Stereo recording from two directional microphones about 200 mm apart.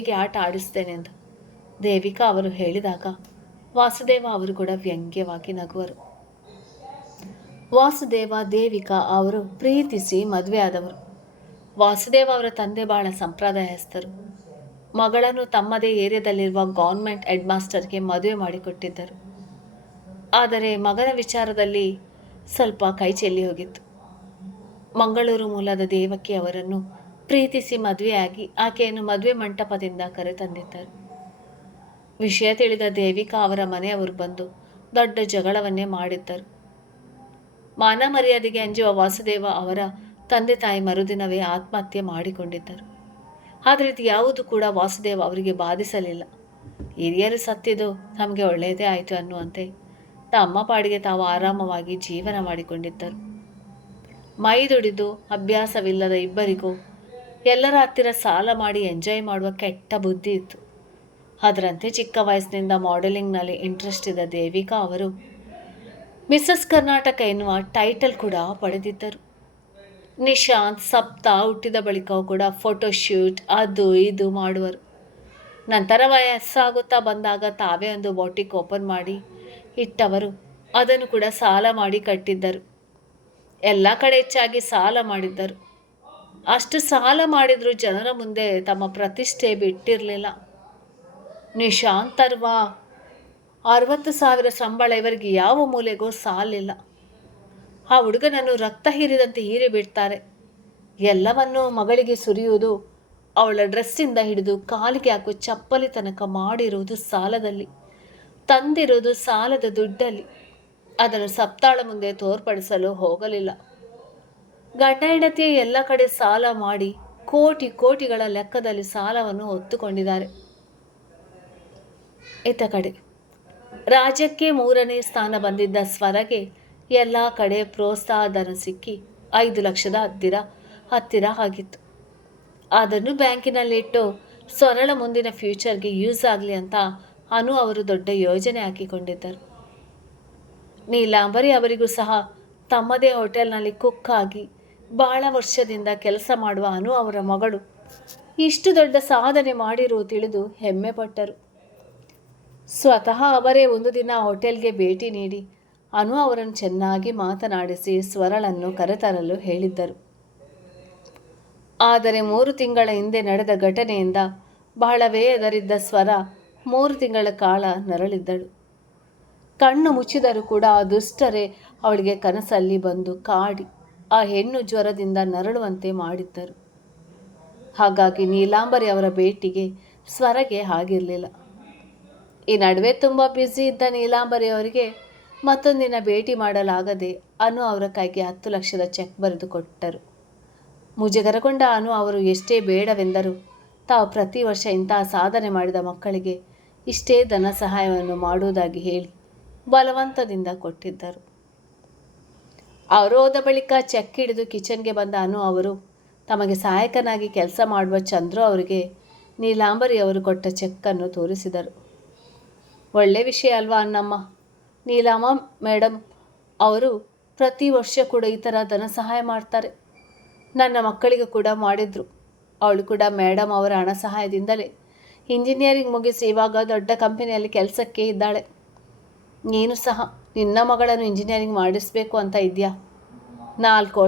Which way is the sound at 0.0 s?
30° left (ahead or behind).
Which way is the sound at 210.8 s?
30° left (ahead or behind).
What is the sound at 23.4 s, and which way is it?
Speech, 30° left (ahead or behind).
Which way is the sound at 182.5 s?
30° left (ahead or behind).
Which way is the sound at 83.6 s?
30° left (ahead or behind).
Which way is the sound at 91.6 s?
30° left (ahead or behind).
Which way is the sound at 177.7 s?
30° left (ahead or behind).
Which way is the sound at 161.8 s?
30° left (ahead or behind).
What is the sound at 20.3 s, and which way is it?
A woman's voice, 30° left (ahead or behind).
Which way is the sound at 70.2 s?
30° left (ahead or behind).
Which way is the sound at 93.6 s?
30° left (ahead or behind).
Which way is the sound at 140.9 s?
30° left (ahead or behind).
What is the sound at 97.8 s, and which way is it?
A woman's voice, 30° left (ahead or behind).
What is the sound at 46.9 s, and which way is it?
A woman's voice, 30° left (ahead or behind).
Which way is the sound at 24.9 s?
30° left (ahead or behind).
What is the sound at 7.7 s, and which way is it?
A woman's voice, 35° left (ahead or behind).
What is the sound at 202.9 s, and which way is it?
A woman's voice, 30° left (ahead or behind).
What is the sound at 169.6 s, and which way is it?
A woman's voice, 30° left (ahead or behind).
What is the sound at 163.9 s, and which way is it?
A woman's voice, 30° left (ahead or behind).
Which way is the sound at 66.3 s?
30° left (ahead or behind).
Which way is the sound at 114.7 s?
30° left (ahead or behind).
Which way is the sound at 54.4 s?
30° left (ahead or behind).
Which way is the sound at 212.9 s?
30° left (ahead or behind).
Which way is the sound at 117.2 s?
30° left (ahead or behind).